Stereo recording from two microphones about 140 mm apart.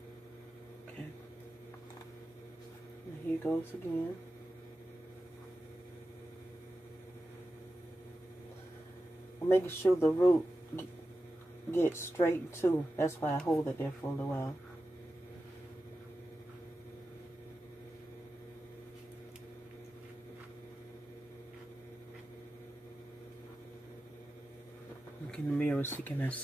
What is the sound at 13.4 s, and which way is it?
Speech, 15° left (ahead or behind).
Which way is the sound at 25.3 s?
10° left (ahead or behind).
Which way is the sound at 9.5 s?
20° left (ahead or behind).